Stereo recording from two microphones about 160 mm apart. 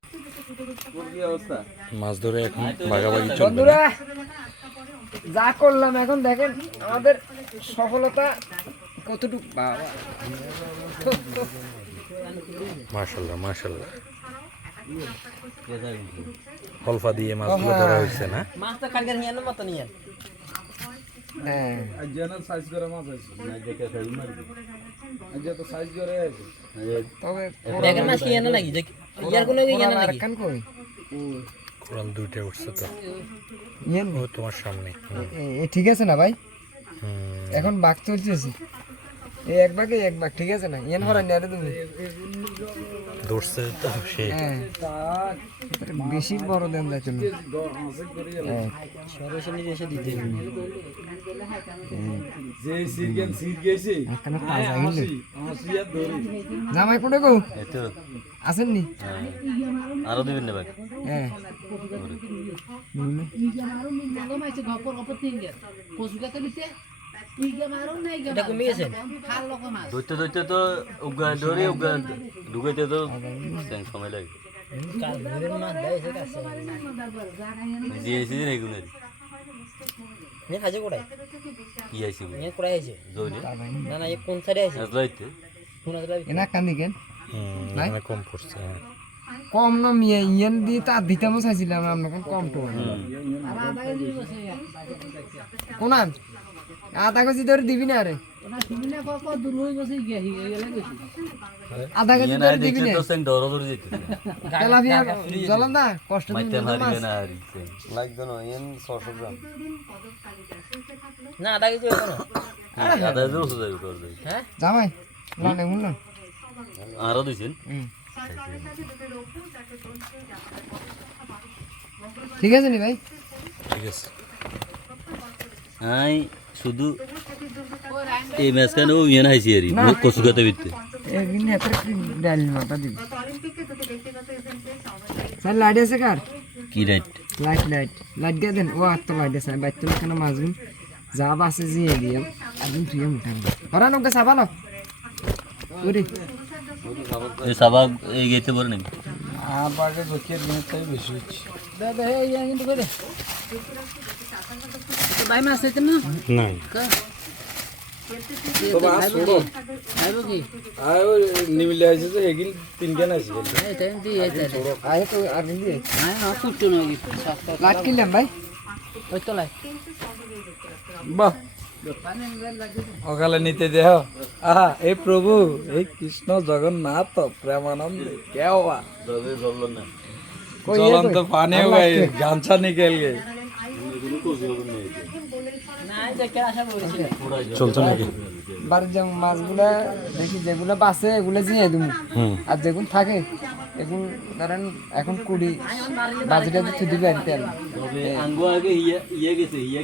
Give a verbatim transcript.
মাছ ধরে এখন ভাগাভাগি চলবে। যা করলাম এখন দেখেন আমাদের সফলতা কতটুকু। বাবা মাশাআল্লাহ মাশাআল্লাহ, কলফা দিয়ে মাছগুলো ধরা হয়েছে না? মাছটা কালকে নিয়ে আনো মত নিয়ে। হ্যাঁ জেনারেল সাইজ করে মাছ আছে না, দেখে খাই মারবে আজ তো সাইজ করে আছে। তবে দেখেন মাছ কি আনো নাকি যে ইয়ার কোন কি আনো নাকি? কান কই কোরাল দুইটা উঠছে তো ইয়ান ও তোমার সামনে। এই ঠিক আছে না ভাই? হুম এখন বাঘ চলতেছে, এই এক বাঘে এক বাঘ ঠিক আছে না? ইয়ান হরা নিয়ে তুমি দৌড়ছে তো সে বেশি বড় দেন যায় তুমি সরাসরি এসে দিতে যে সিরগেন সির গেছে এখানে তাজা হইলো আসিয়া ধরি জামাই কোনে গো এতো আছেন নি? আরো দিবেন না ভাই? হ্যাঁ এটা কমে গেছে দইতে দইতে তো উগা ধরে উগা ঢুকাইতে তো সময় লাগে। কাল ধরেন মাছ দেয়ছে কাছে দিয়েছি রে গুনে নে কাজে কোড়াই কি আইছে নে কোড়াই আইছে জোনে না না এক কোন সাইডে আইছে আজলাইতে কোন আজলাই এনা কানি কেন না কম পড়ছে কম না মিয়া ইয়ান দি তা দিতাম চাইছিলাম আপনাকে কম তো কোনান আধা কেজি ধরে দিবি না রে? আধা কেজি ধরে দিবি না? তেলাপিয়া জ্বলান না কষ্ট লাগবে না ছয়শো গ্রাম না আধা কেজি আধা কেজি ওষুধ হ্যাঁ জামাই লানে বল না আরো দিছেন ঠিক আছে নি ভাই? ঠিক আছে আই শুধু এই ম্যাচ কেন ও ইয়ান হাইছি আরি কসুগাতে বিতে একদিন হাতের ডাল মাথা দিবি স্যার লাইট আছে কার কি লাইট লাইট লাইট লাইট গা দেন ও আত্ম লাইট আছে বাইতে কেন মাছগুন যা বাসে জিয়ে দিয়াম আদিন তুই মুঠান ওরা নকে সাবালো ওরে এই সাবা এই গেতে বড় নেই আ বাগে বকে দিন তাই বেশি হচ্ছে দাদা এই ইয়ান কিন্তু করে ভাই মাছ আছে না? না তো বাস ছোড়ো আইবো কি আয় নিমিলে আছে তো এগিল তিন কেন আছে এই টাইম দি এই ছোড়ো আয় তো আর দি আয় না কুট্টু নগি লাট কিনলাম ভাই ওই তো লাই বাহ ওখানে নিতে দেহ আহা এই প্রভু এই কৃষ্ণ জগন্নাথ প্রেমানন্দ क्या हुआ জলে জল না জলন তো পানি हो गए गांचा निकल गए চলছে নাকি? বাড়ির যে মাছগুলা দেখি যেগুলো বাঁচে এগুলো জিয়ে দেবো আর যেগুলো থাকে এগুলো ধরেন এখন কুড়ি বাজিটা দিবে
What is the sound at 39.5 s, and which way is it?
A man's voice, 90° left.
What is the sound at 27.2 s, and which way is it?
Speech, 85° left.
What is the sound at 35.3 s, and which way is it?
Speech, 60° left (ahead or behind).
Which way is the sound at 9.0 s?
90° left.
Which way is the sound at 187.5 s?
25° left (ahead or behind).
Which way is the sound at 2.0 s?
35° left (ahead or behind).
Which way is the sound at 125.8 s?
70° left (ahead or behind).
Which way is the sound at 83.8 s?
65° left (ahead or behind).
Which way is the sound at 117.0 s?
40° left (ahead or behind).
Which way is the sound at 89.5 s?
75° left (ahead or behind).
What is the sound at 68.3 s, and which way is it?
A woman's voice, 90° left.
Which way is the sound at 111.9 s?
25° left (ahead or behind).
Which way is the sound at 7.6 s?
40° left (ahead or behind).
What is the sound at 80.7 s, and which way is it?
A man's voice, 55° left (ahead or behind).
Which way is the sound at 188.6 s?
45° left (ahead or behind).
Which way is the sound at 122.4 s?
65° left (ahead or behind).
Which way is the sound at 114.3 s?
75° left (ahead or behind).